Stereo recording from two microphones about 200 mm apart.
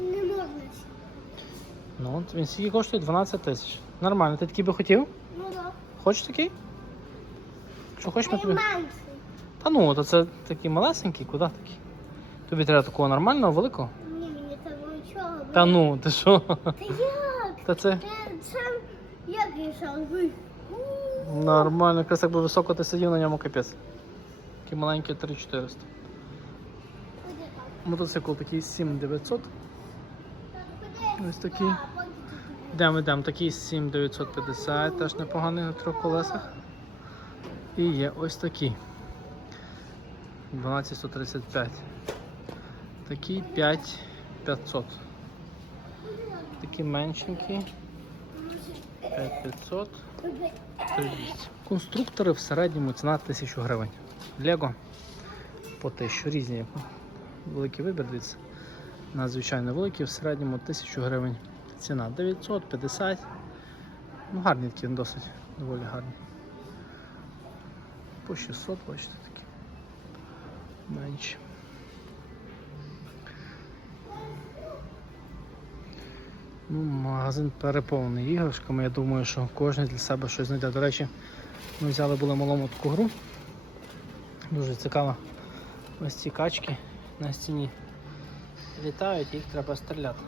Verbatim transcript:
Не можна ще. Ну, він скільки коштує? дванадцять тисяч. Нормально. Ти такий би хотів? Ну так. Да. Хочеш такий? Що хочеш, ми тобі? Менший. Та ну, то це такий малесенький, куди такий? Тобі треба такого нормального, великого? Ні, мені того нічого. Та ну, ти що? Та як? Та це... Це як рішав? Нормально, якраз якби високо ти сидів на ньому, капець. Такий маленький три чотириста. Мотоцикл такий сім дев'ятсот. Ось такий. Йдемо, йдемо. Такий сім дев'ятсот п'ятдесят, теж непоганий на трьох колесах. І є ось такий. дванадцять сто тридцять п'ять. Такий п'ять п'ятсот. Такий меншенький. п'ять п'ятсот. Конструктори в середньому ціна тисячу гривень. Лего по тисячу, різні. Великий вибір, дивіться. Надзвичайно великий, в середньому тисячу гривень. Ціна дев'ятсот п'ятдесят. Ну, гарні такі, досить, доволі гарні. По шістсот, бачите, такі. Менші. Ну, магазин переповнений іграшками. Я думаю, що кожен для себе щось знайде. До речі, ми взяли були малому таку гру. Дуже цікаво. Ось ці качки на стіні літають, їх треба стріляти.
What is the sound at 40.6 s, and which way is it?
Speech, 15° left (ahead or behind).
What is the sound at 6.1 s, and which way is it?
Speech, 15° left (ahead or behind).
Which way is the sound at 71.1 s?
5° left (ahead or behind).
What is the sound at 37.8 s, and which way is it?
Speech, 15° left (ahead or behind).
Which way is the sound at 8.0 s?
15° left (ahead or behind).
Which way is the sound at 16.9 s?
5° left (ahead or behind).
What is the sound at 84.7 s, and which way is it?
Speech, 15° left (ahead or behind).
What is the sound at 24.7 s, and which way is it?
Speech, 10° left (ahead or behind).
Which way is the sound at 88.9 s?
5° left (ahead or behind).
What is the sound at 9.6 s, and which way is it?
Speech, 15° left (ahead or behind).